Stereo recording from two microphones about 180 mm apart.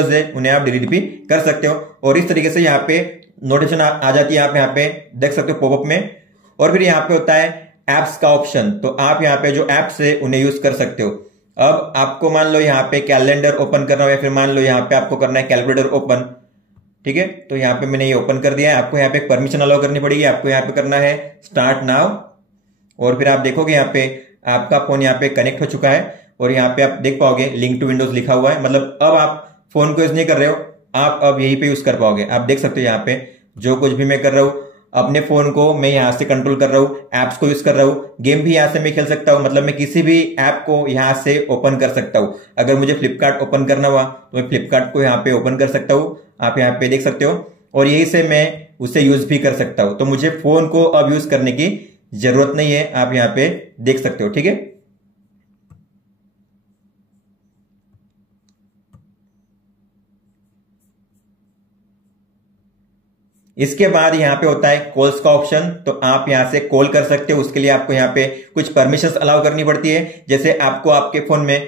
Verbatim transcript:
उन्हें आप डिलीट भी कर सकते हो। और इस तरीके से यहाँ पे नोटिफिकेशन आ जाती है, आप यहाँ पे देख सकते हो पॉपअप में। और फिर यहाँ पे होता है एप्स का ऑप्शन, तो आप यहाँ पे जो एप्स है उन्हें यूज कर सकते हो। अब आपको मान लो यहाँ पे कैलेंडर ओपन करना हो, या फिर मान लो यहाँ पे आपको करना है कैलकुलेटर ओपन, ठीक है। तो यहाँ पे मैंने ये ओपन कर दिया है। आपको यहाँ पे परमिशन अलाउ करनी पड़ेगी। आपको यहाँ पे करना है स्टार्ट नाउ, और फिर आप देखोगे यहाँ पे आपका फोन यहाँ पे कनेक्ट हो चुका है। और यहाँ पे आप देख पाओगे लिंक टू विंडोज लिखा हुआ है, मतलब अब आप फोन को यूज नहीं कर रहे हो, आप अब यहीं पे यूज कर पाओगे। आप देख सकते हो यहाँ पे जो कुछ भी मैं कर रहा हूँ, अपने फोन को मैं यहाँ से कंट्रोल कर रहा हूँ, एप्स को यूज कर रहा हूँ, गेम भी यहाँ से मैं खेल सकता हूँ, मतलब मैं किसी भी ऐप को यहाँ से ओपन कर सकता हूँ। अगर मुझे फ्लिपकार्ट ओपन करना हुआ तो मैं फ्लिपकार्ट को यहाँ पे ओपन कर सकता हूँ, आप यहाँ पे देख सकते हो। और यही से मैं उसे यूज भी कर सकता हूँ। तो मुझे फोन को अब यूज करने की जरूरत नहीं है, आप यहाँ पे देख सकते हो, ठीक है। इसके बाद यहाँ पे होता है कॉल्स का ऑप्शन, तो आप यहाँ से कॉल कर सकते हो। उसके लिए आपको यहाँ पे कुछ परमिशंस अलाउ करनी पड़ती है, जैसे आपको आपके फोन में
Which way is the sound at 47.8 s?
45° right (ahead or behind).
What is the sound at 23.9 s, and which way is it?
Speech, 50° right (ahead or behind).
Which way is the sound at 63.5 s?
45° right (ahead or behind).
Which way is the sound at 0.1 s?
45° right (ahead or behind).